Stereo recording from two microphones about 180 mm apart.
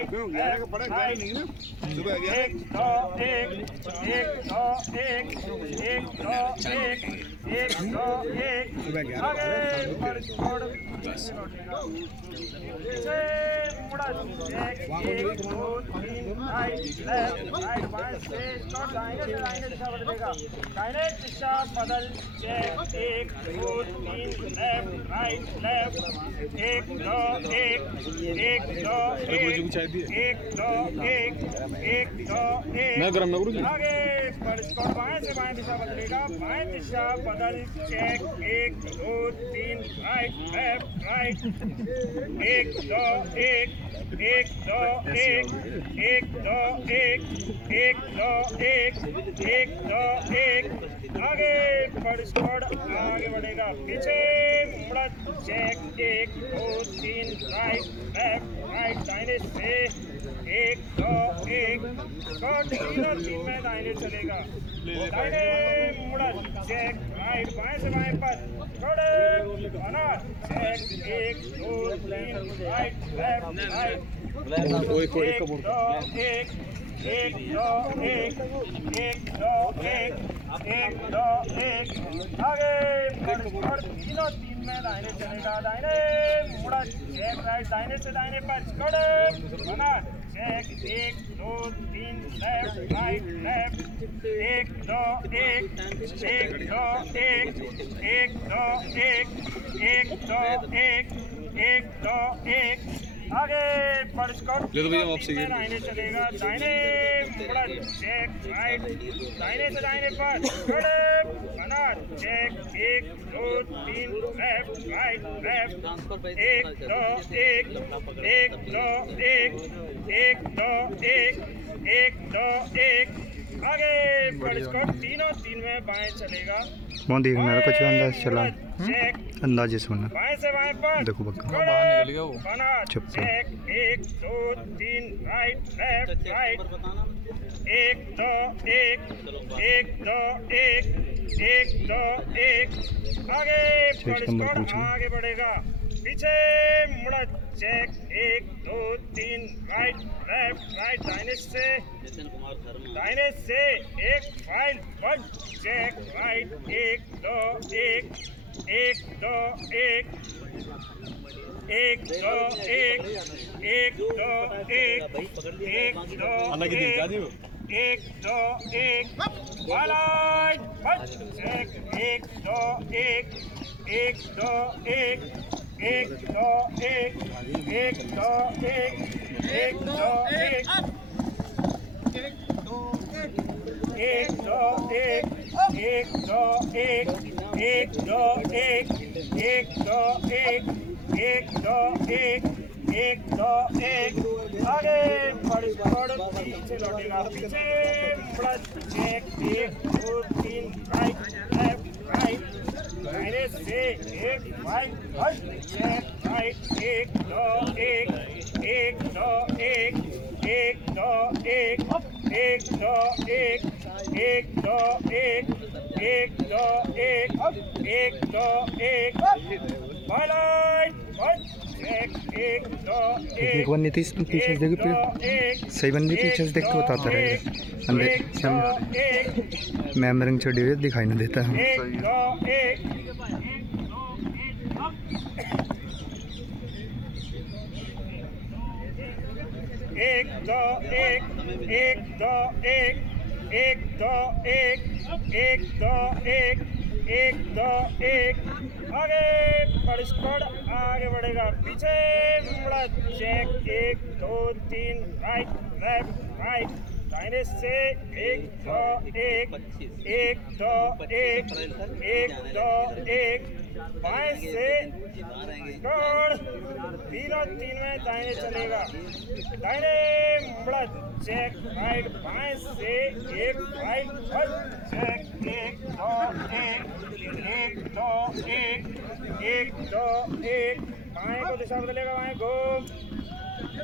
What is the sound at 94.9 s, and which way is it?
Speech, 55° right (ahead or behind).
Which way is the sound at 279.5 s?
45° right (ahead or behind).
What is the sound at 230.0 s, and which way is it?
Speech, 10° right (ahead or behind).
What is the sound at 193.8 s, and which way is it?
Speech, 10° right (ahead or behind).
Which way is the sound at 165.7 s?
65° right (ahead or behind).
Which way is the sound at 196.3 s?
50° right (ahead or behind).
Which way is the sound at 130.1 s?
70° right (ahead or behind).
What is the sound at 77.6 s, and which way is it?
Speech, 40° right (ahead or behind).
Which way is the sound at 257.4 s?
70° right (ahead or behind).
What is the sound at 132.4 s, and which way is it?
Speech, 60° right (ahead or behind).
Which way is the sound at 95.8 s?
65° right (ahead or behind).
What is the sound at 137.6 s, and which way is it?
Speech, 70° right (ahead or behind).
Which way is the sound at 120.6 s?
70° right (ahead or behind).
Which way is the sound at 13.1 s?
15° right (ahead or behind).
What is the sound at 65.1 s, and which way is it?
Speech, 60° right (ahead or behind).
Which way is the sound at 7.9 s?
15° right (ahead or behind).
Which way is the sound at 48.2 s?
60° right (ahead or behind).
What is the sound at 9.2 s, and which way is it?
Speech, 15° right (ahead or behind).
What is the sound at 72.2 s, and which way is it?
Speech, 50° right (ahead or behind).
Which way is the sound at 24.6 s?
40° right (ahead or behind).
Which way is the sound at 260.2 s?
70° right (ahead or behind).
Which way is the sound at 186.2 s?
45° right (ahead or behind).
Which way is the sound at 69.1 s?
55° right (ahead or behind).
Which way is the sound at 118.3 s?
65° right (ahead or behind).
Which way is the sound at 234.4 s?
20° right (ahead or behind).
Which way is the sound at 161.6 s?
65° right (ahead or behind).